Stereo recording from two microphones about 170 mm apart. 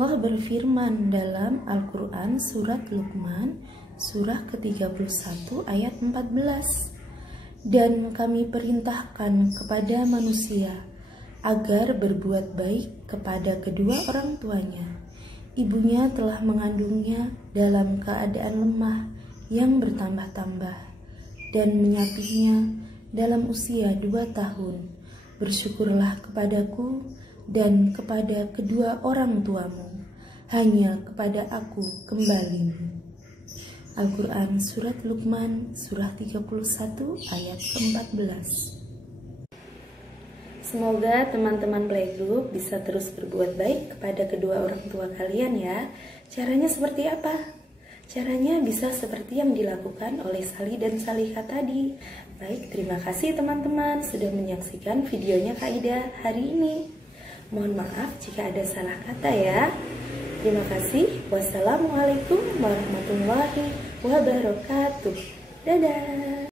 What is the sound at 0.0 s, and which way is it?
A woman's voice, 30° right (ahead or behind).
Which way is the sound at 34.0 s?
30° right (ahead or behind).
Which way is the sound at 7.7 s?
30° right (ahead or behind).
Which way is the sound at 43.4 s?
Centre (ahead or behind).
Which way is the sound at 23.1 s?
25° right (ahead or behind).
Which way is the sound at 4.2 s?
30° right (ahead or behind).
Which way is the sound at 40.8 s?
Centre (ahead or behind).